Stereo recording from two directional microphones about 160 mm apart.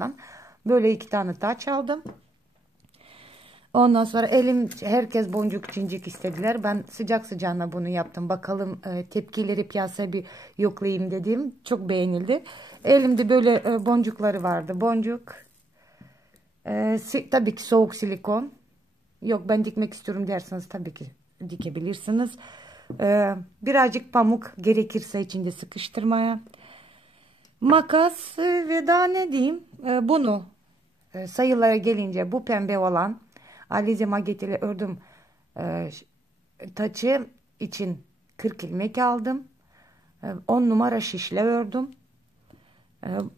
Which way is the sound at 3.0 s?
35° right (ahead or behind).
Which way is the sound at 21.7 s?
30° right (ahead or behind).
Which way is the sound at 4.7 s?
20° right (ahead or behind).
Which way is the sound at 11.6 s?
30° right (ahead or behind).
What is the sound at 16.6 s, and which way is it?
Speech, 15° right (ahead or behind).